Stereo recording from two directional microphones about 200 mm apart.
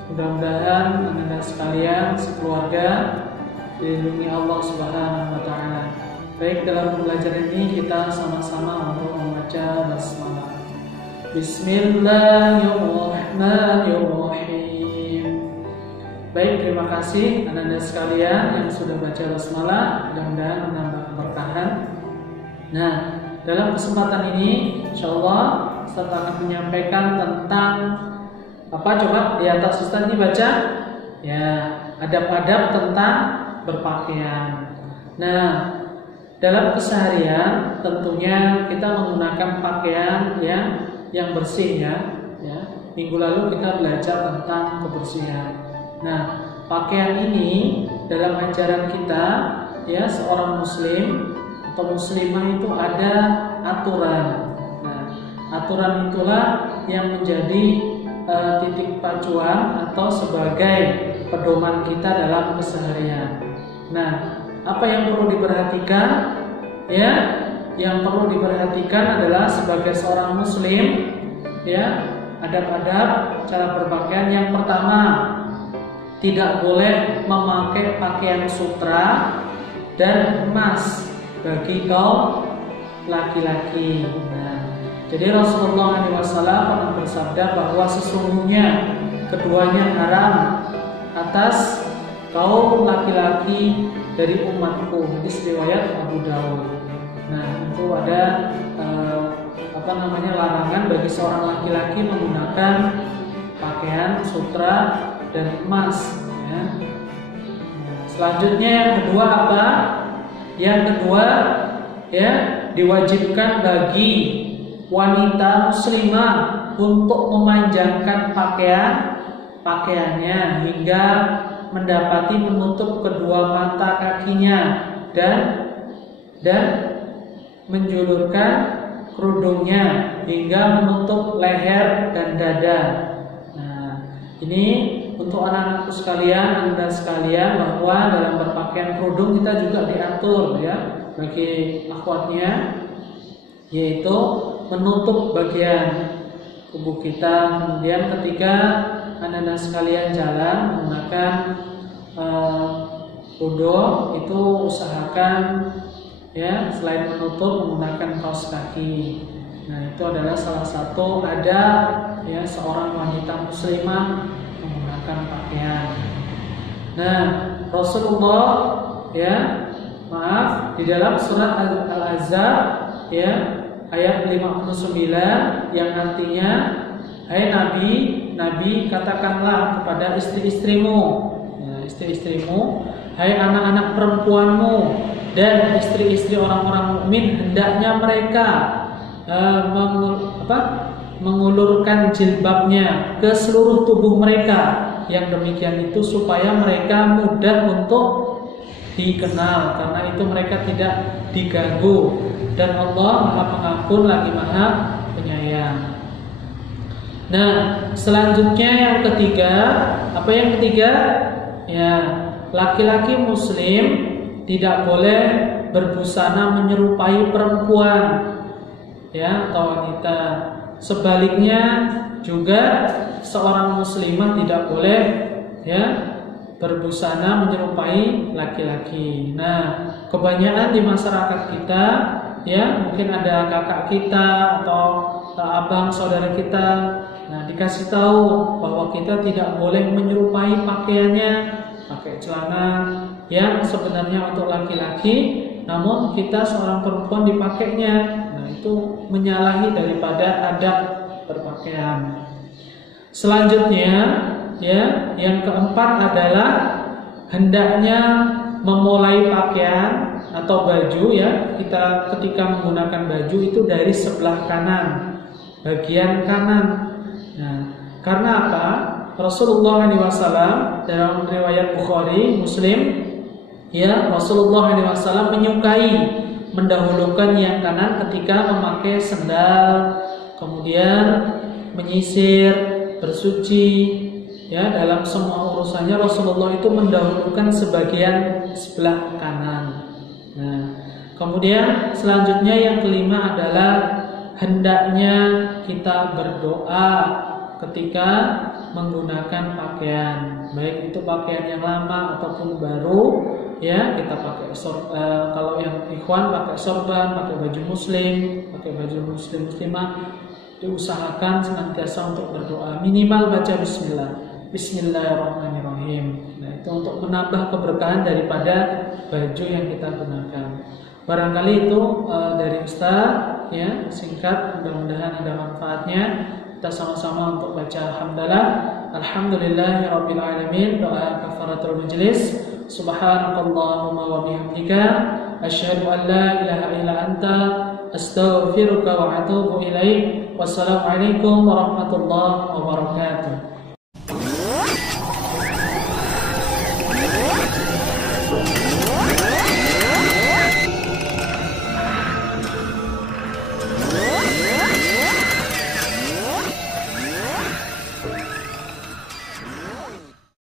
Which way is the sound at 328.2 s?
20° right (ahead or behind).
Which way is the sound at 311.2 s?
20° right (ahead or behind).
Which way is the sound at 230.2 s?
20° right (ahead or behind).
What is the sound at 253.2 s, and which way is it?
A man's voice, 20° right (ahead or behind).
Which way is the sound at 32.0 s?
15° right (ahead or behind).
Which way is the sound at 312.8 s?
20° right (ahead or behind).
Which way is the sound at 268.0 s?
20° right (ahead or behind).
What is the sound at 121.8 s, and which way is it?
Speech, 20° right (ahead or behind).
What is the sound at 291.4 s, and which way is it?
A woman's voice, 20° right (ahead or behind).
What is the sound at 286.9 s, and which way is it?
A woman's voice, 20° right (ahead or behind).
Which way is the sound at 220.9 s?
20° right (ahead or behind).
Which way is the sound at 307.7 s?
20° right (ahead or behind).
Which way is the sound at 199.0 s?
20° right (ahead or behind).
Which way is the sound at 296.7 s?
25° right (ahead or behind).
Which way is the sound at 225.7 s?
20° right (ahead or behind).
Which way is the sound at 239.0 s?
20° right (ahead or behind).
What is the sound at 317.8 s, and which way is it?
A man's voice, 20° right (ahead or behind).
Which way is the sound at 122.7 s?
15° right (ahead or behind).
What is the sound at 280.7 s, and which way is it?
A woman's voice, 20° right (ahead or behind).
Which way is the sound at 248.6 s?
20° right (ahead or behind).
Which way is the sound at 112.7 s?
15° right (ahead or behind).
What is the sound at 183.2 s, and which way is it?
A man's voice, 20° right (ahead or behind).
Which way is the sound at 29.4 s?
20° right (ahead or behind).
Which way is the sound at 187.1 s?
20° right (ahead or behind).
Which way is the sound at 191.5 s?
20° right (ahead or behind).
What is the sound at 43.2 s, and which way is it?
A man's voice, 15° right (ahead or behind).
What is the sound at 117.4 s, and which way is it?
Mantra, 15° right (ahead or behind).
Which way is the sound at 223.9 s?
20° right (ahead or behind).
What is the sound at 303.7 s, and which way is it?
Music, 20° right (ahead or behind).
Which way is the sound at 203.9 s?
20° right (ahead or behind).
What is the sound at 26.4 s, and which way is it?
A man's voice, 15° right (ahead or behind).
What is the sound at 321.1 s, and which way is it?
A man's voice, 20° right (ahead or behind).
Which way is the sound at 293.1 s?
20° right (ahead or behind).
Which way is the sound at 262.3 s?
20° right (ahead or behind).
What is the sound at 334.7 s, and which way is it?
A man's voice, 20° right (ahead or behind).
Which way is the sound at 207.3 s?
20° right (ahead or behind).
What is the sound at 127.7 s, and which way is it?
Mantra, 15° right (ahead or behind).